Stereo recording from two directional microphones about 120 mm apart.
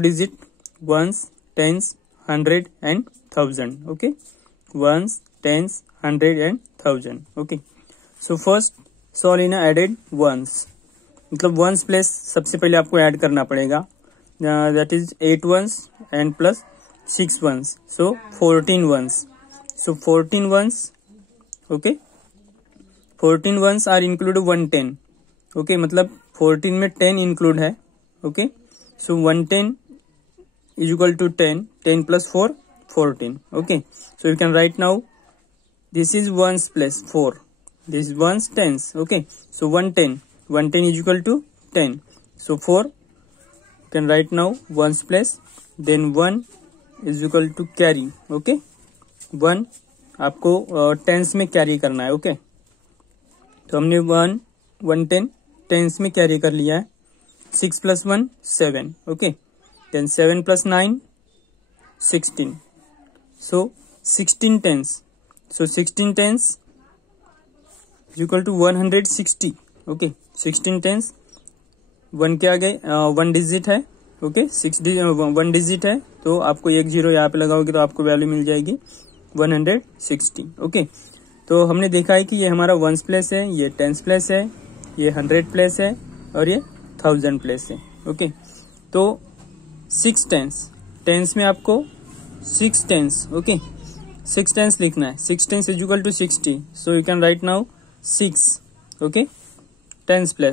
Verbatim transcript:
digit ones, tens, hundred and thousand. Okay, ones, tens, hundred and thousand. Okay, so first Solina added ones, मतलब ones plus सबसे पहले आपको add करना पड़ेगा, that is eight ones and plus six ones, so fourteen ones. So fourteen ones, okay, fourteen ones are included one ten. Okay, मतलब fourteen में ten include है. Okay, so one ten is equal to ten, ten plus four, fourteen. Okay, so you can write now, this is ones plus four, this is ones, tens. Okay, so one ten, one ten is equal to ten, so four, you can write now ones plus, then one is equal to carry. Okay, one आपको tense में carry करना है. Okay, तो हमने one one ten tens में carry कर लिया है. Six plus one seven. Okay, then seven plus nine sixteen, so sixteen tense, so sixteen tense is equal to one hundred sixty. Okay, sixteen tens one के आगे one digit है. Okay, six one digit है, तो आपको एक zero यहाँ पे लगाओगे तो आपको वैल्यू मिल जाएगी वन हंड्रेड सिक्सटी. ओके, तो हमने देखा है कि ये हमारा वंस प्लेस है, ये टेंस प्लेस है, ये हंड्रेड प्लेस है और ये थाउजेंड प्लेस है. ओके, तो सिक्स टेंस, टेंस में आपको six tens, okay, six tens लिखना है. Six tens is equal to sixty, so you can write now six. Okay, tens place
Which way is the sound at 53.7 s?
25° left (ahead or behind).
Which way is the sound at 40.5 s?
25° left (ahead or behind).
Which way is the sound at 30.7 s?
25° left (ahead or behind).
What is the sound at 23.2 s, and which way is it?
Speech, 25° left (ahead or behind).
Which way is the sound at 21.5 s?
25° left (ahead or behind).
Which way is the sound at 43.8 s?
30° left (ahead or behind).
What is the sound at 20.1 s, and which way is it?
Speech, 25° left (ahead or behind).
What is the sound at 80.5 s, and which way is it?
A child's voice, 25° left (ahead or behind).